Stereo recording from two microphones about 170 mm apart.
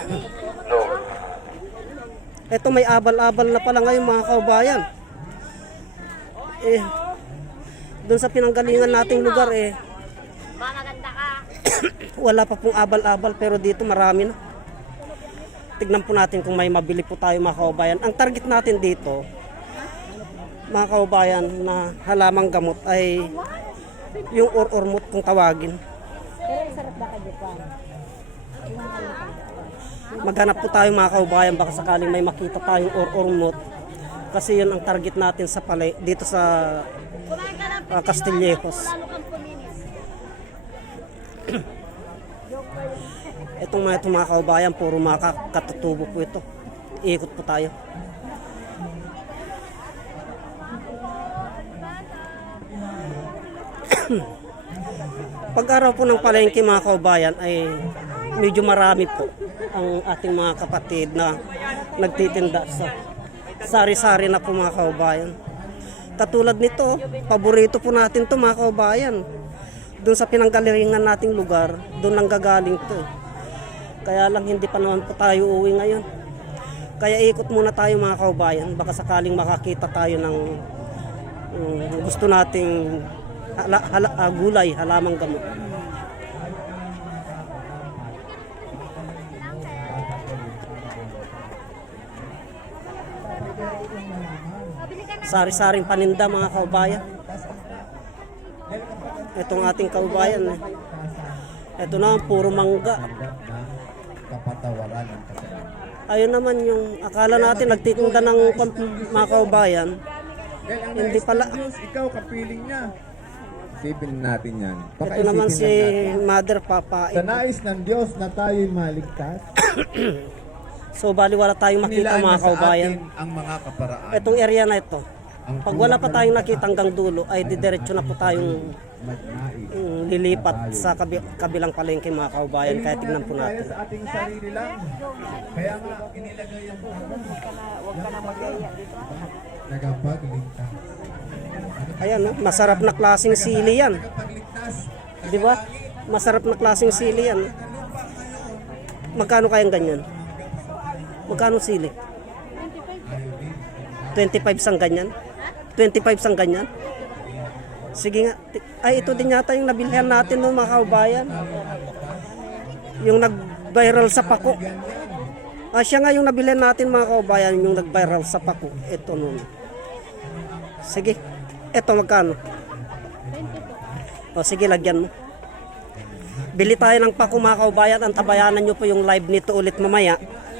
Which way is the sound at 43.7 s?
90° right.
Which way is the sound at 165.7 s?
90° right.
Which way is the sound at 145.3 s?
70° right (ahead or behind).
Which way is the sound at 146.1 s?
85° right.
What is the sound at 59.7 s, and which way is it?
Speech, 70° right (ahead or behind).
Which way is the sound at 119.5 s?
85° right.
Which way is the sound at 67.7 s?
85° right.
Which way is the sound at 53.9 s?
90° right.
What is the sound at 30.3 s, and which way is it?
A man's voice, 90° right.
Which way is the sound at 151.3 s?
90° right.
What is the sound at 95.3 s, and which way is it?
A man's voice, 90° right.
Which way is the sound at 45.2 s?
90° right.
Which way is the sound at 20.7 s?
65° right (ahead or behind).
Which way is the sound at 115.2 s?
85° right.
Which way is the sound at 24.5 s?
70° right (ahead or behind).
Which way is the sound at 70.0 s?
75° right (ahead or behind).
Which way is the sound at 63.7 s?
90° right.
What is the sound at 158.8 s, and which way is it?
A man's voice, 90° right.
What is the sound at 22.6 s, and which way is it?
A man's voice, 90° right.